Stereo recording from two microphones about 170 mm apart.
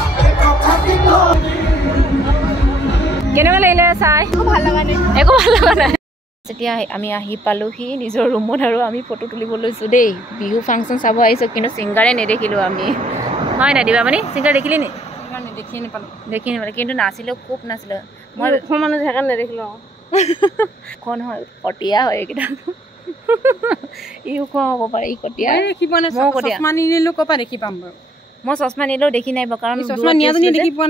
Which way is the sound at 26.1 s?
Centre (ahead or behind).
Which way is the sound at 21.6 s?
25° left (ahead or behind).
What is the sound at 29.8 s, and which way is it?
Speech, 30° left (ahead or behind).